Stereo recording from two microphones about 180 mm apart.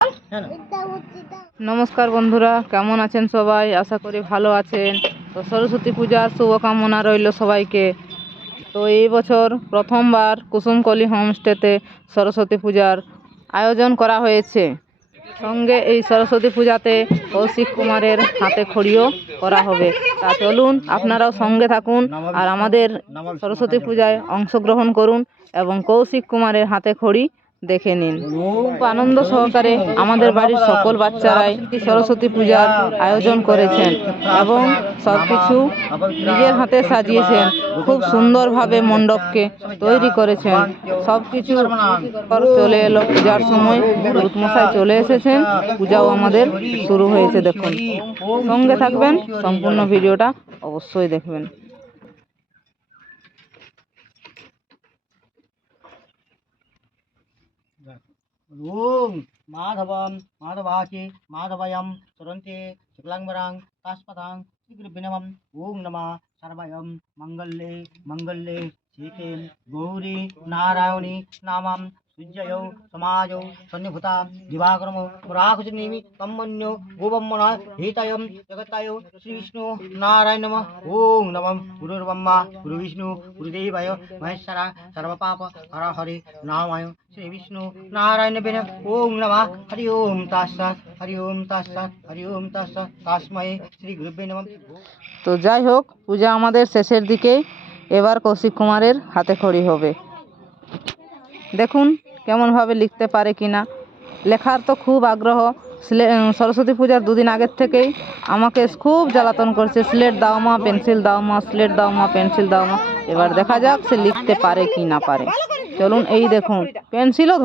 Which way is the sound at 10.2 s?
10° right (ahead or behind).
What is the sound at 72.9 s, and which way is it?
A man's voice, 15° left (ahead or behind).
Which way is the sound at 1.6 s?
Centre (ahead or behind).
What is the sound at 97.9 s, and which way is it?
Speech, 5° right (ahead or behind).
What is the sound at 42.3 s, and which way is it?
A man's voice, 5° right (ahead or behind).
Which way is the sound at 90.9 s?
15° left (ahead or behind).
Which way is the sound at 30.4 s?
5° right (ahead or behind).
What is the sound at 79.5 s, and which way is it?
A man's voice, 20° left (ahead or behind).